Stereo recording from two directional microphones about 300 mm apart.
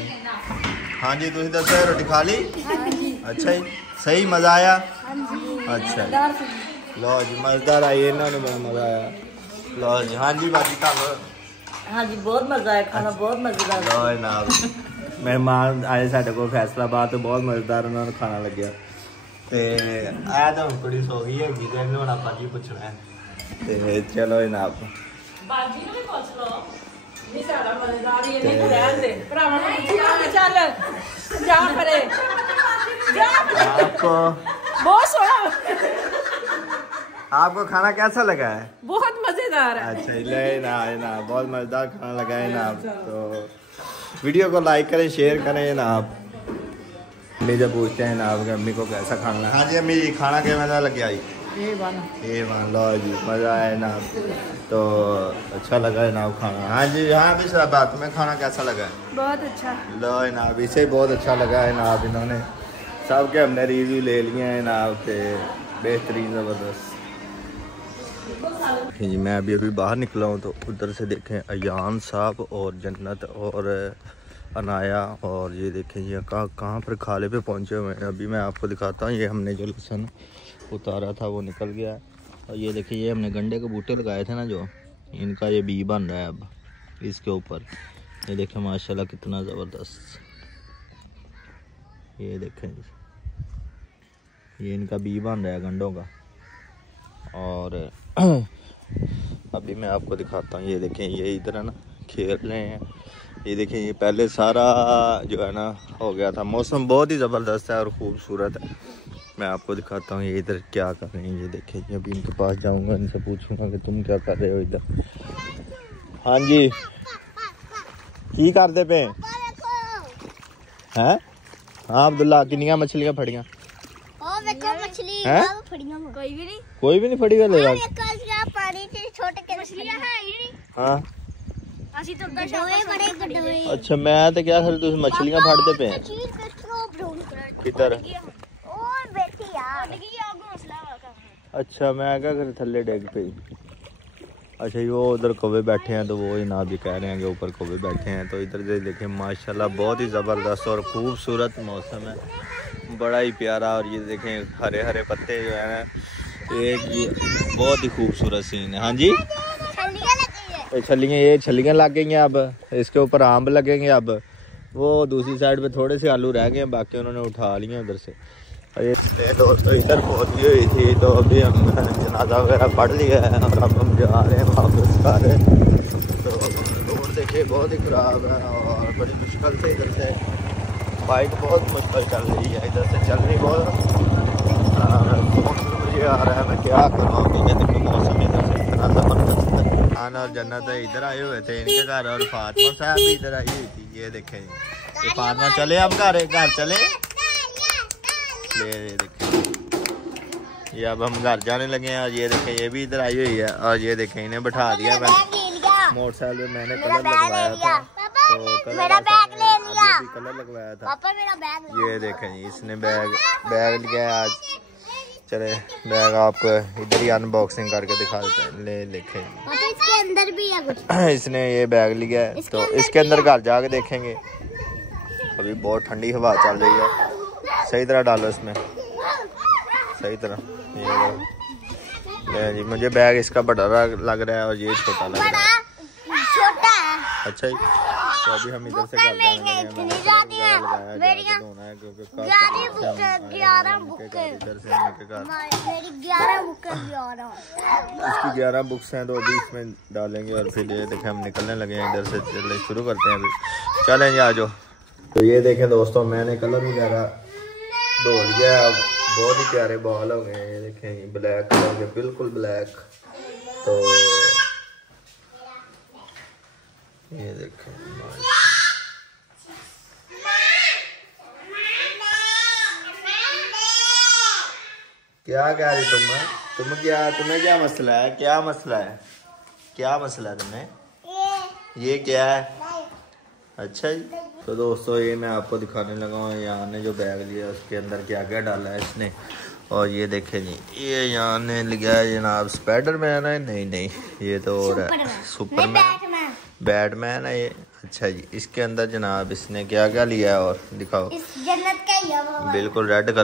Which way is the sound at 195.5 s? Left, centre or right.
Centre.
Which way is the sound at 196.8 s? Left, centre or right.
Left.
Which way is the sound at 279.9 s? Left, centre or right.
Centre.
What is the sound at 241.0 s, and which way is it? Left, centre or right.
A child's voice, right.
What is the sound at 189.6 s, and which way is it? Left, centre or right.
Speech, centre.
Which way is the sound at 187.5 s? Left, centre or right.
Centre.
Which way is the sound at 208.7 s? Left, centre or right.
Centre.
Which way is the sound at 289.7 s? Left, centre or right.
Centre.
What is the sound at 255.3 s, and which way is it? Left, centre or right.
Speech, centre.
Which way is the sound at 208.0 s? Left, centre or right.
Right.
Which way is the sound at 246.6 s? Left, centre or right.
Centre.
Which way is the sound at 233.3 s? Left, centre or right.
Centre.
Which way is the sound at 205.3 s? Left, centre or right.
Right.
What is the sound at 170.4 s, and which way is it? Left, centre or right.
Speech, centre.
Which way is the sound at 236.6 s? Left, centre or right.
Centre.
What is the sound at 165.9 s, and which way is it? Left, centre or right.
Speech, centre.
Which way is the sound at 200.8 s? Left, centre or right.
Centre.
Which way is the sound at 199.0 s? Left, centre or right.
Right.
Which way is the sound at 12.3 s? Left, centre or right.
Centre.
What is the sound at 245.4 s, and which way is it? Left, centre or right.
Speech, centre.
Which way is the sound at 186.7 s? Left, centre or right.
Centre.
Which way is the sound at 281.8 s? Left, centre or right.
Centre.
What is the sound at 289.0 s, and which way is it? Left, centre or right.
Speech, right.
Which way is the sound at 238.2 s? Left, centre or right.
Centre.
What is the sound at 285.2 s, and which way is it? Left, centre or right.
Speech, centre.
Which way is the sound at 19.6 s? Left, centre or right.
Centre.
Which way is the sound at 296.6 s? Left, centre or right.
Centre.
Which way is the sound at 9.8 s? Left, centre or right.
Centre.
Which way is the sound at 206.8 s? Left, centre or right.
Centre.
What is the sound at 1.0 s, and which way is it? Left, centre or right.
A man's voice, centre.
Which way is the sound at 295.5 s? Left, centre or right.
Right.